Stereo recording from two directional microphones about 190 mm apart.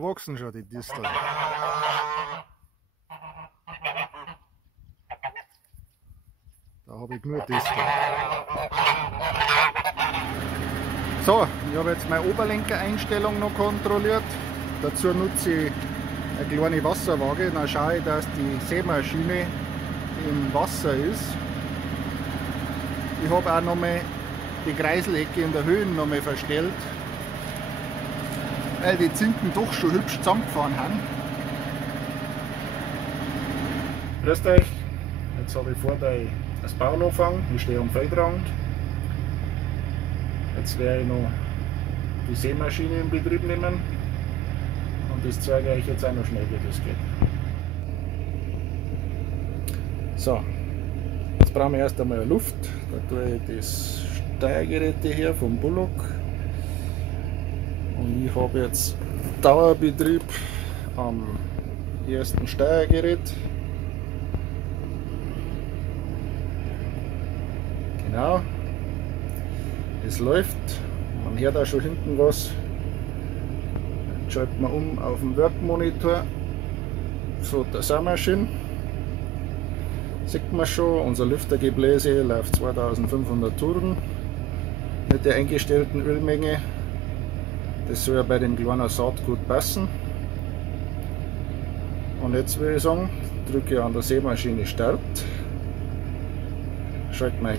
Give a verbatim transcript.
Wachsen schon die Disteln. Da habe ich nur Disteln. So, ich habe jetzt meine Oberlenkereinstellung noch kontrolliert. Dazu nutze ich eine kleine Wasserwaage. Dann schaue ich, dass die Sämaschine im Wasser ist. Ich habe auch noch mal die Kreiselecke in der Höhe noch mal verstellt, weil die Zinken doch schon hübsch zusammengefahren haben. Grüßt euch, jetzt habe ich vor dir das Bauen angefangen, ich stehe am Feldrand. Jetzt werde ich noch die Sämaschine in Betrieb nehmen und das zeige ich euch jetzt auch noch schnell, wie das geht. So, jetzt brauchen wir erst einmal Luft. Da tue ich das Steuergerät her vom Bullock. Und ich habe jetzt Dauerbetrieb am ersten Steuergerät. Genau, es läuft. Man hört auch schon hinten was. Jetzt schalten wir um auf den Werkmonitor. So, da sind wir schön. Sieht man schon, unser Lüftergebläse läuft zweitausendfünfhundert Touren mit der eingestellten Ölmenge. Das soll ja bei dem kleinen Saatgut passen. Und jetzt würde ich sagen, drücke ich an der Sämaschine Start. Schalten wir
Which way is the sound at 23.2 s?
Centre (ahead or behind).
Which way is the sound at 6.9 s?
Centre (ahead or behind).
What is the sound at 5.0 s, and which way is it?
Fowl, 35° right (ahead or behind).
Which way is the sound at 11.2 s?
5° left (ahead or behind).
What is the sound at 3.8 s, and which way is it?
Goose, 40° right (ahead or behind).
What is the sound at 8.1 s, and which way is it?
Goose, 25° left (ahead or behind).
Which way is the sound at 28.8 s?
Centre (ahead or behind).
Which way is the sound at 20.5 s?
Centre (ahead or behind).